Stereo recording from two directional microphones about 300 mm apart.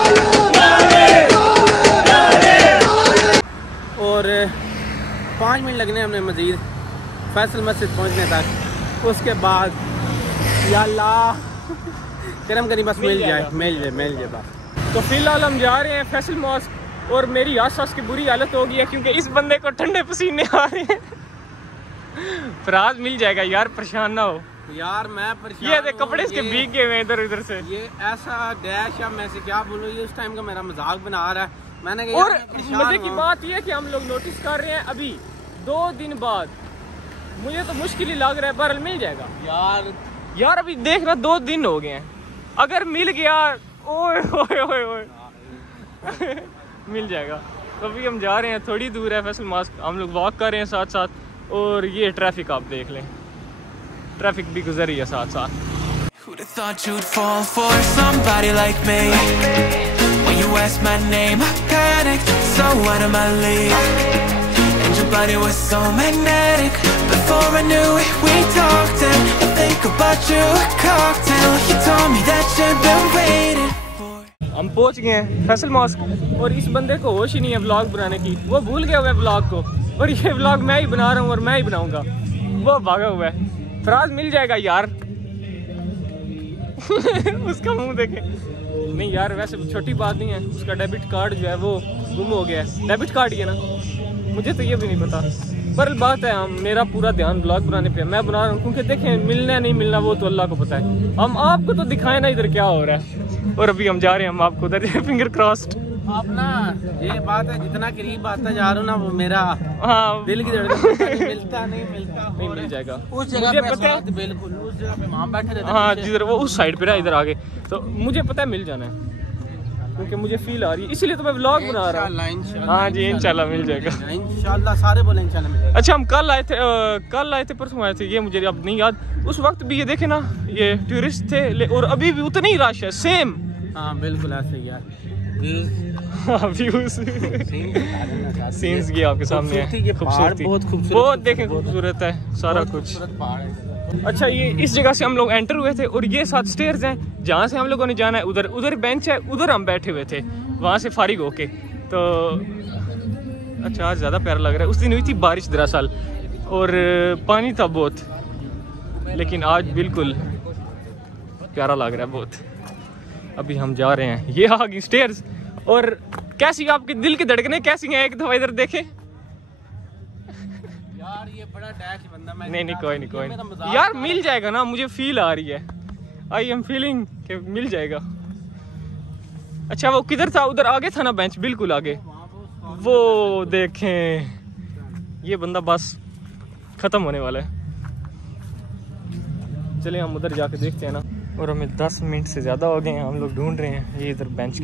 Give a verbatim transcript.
और पाँच मिनट लगने हमने मज़ीद फैसल मस्जिद पहुंचने तक। उसके बाद या अल्लाह करम करी बस मिल जाए मिल जाए मिल जाए बस। तो फिलहाल हम जा रहे हैं फैसल मॉस्क और मेरी आस पास की बुरी हालत हो गई है क्योंकि इस बंदे को ठंडे पसीने आ रहे हैं। फराज मिल जाएगा यार, परेशान ना हो यार, मैं परेशान। ये देख कपड़े इसके भीग गए हैं इधर उधर से। ये ऐसा डैश है, मैं से क्या बोलूं, ये उस टाइम का मेरा मजाक बना रहा है। मैंने कहा और मजे की बात ये है कि हम लोग नोटिस कर रहे हैं अभी दो दिन बाद, मुझे तो मुश्किल ही लग रहा है पर मिल जाएगा यार। यार अभी देख रहा दो दिन हो गए हैं, अगर मिल गया ओए ओए ओए ओए मिल जाएगा। तो अभी हम जा रहे हैं, थोड़ी दूर है फैसल मॉस्क, हम लोग वॉक कर रहे हैं साथ साथ। और ये ट्रैफिक आप देख लें, ट्रैफिक भी गुजर रही है साथ साथ। Who'd have thought you'd fall for somebody like me? When you asked my name, I panicked, so out of my league. And your body was so magnetic. Before I knew it, we talked and I think about you a cocktail. You told me that you'd been waiting for. हम पहुंच गए हैं Faisal mask और इस बंदे को होश ही नहीं है व्लॉग बनाने की। वो भूल गया हुआ है व्लॉग को और ये व्लॉग मैं ही बना रहा हूँ और मैं ही बनाऊंगा। वो भागा हुआ है। फराज मिल जाएगा यार। उसका मुंह देखे। नहीं यार वैसे छोटी बात नहीं है, उसका डेबिट कार्ड जो है वो गुम हो गया है। डेबिट कार्ड ही है ना, मुझे तो ये भी नहीं पता। पर बात है हम मेरा पूरा ध्यान ब्लॉग बनाने पे मैं बना रहा हूँ क्योंकि देखें मिलना नहीं मिलना वो तो अल्लाह को पता है। हम आपको तो दिखाए ना इधर क्या हो रहा है। और अभी हम जा रहे हैं, हम आपको उधर फिंगर क्रॉस्ड। आप ना ये बात है जितना करीब आता जा रहा हूँ ना वो मेरा हाँ दिल की धड़कन मिलता नहीं मिलता नहीं मिल जाएगा। उस जगह पे पता है बिल्कुल उस जगह पे वहाँ बैठे रहते हैं। हाँ जिधर वो उस साइड पे ना इधर आगे, तो मुझे पता है मिल जाना है क्योंकि मुझे फील आ रही है, इसीलिए तो मैं व्लॉग बना रहा हूँ। हाँ जी इंशाल्लाह मिल जाएगा, इंशाल्लाह सारे बोले इंशाल्लाह मिल जाएगा। अच्छा हम कल आए थे, कल आए थे परसों आए थे, ये मुझे अब नहीं याद। उस वक्त भी ये देखे ना ये टूरिस्ट थे और अभी भी उतने ही रश है सेम। हाँ बिल्कुल ऐसे ही यार व्यूज सीन्स की आपके सामने है। खूबसूरती बहुत खूबसूरत बहुत देखें खूबसूरत है सारा कुछ। अच्छा ये इस जगह से हम लोग एंटर हुए थे और ये सात स्टेयर्स हैं जहाँ से हम लोगों ने जाना है। उधर उधर बेंच है, उधर हम बैठे हुए थे वहाँ से फारिग होके। तो अच्छा आज ज़्यादा प्यारा लग रहा है। उस दिन हुई थी बारिश दरअसल और पानी था बहुत, लेकिन आज बिल्कुल प्यारा लग रहा है बहुत। अभी हम जा रहे हैं, ये आ गई स्टेयर्स। और कैसी आपके दिल की धड़कने कैसी हैं एक दफा इधर देखे यार। ये बड़ा डैश बंदा मैं नहीं नहीं कोई नहीं कोई नहीं यार मिल जाएगा ना, मुझे फील आ रही है। आई एम फीलिंग कि मिल जाएगा। अच्छा वो किधर था, उधर आगे था ना बेंच, बिल्कुल आगे। वो देखें ये बंदा बस खत्म होने वाला है। चलिए हम उधर जाके देखते हैं ना। और हमें दस मिनट से ज़्यादा हो गए हैं, हम लोग ढूंढ रहे हैं ये इधर बेंच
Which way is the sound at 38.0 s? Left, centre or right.
Centre.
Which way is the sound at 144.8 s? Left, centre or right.
Centre.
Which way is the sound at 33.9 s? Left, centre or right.
Left.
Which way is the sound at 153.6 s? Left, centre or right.
Centre.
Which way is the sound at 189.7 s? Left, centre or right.
Centre.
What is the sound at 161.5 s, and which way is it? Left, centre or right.
Speech, centre.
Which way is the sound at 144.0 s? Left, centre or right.
Centre.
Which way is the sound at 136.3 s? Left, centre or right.
Centre.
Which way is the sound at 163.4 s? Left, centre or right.
Centre.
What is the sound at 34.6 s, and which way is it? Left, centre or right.
Speech, centre.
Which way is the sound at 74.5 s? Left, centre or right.
Left.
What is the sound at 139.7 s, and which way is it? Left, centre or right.
Speech, left.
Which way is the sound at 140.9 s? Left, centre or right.
Centre.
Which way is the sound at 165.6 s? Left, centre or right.
Centre.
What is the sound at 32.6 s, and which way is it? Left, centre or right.
Speech, centre.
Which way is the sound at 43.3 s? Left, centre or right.
Centre.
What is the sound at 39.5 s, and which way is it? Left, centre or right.
Speech, left.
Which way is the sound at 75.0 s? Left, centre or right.
Centre.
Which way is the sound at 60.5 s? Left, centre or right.
Centre.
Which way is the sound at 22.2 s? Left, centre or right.
Centre.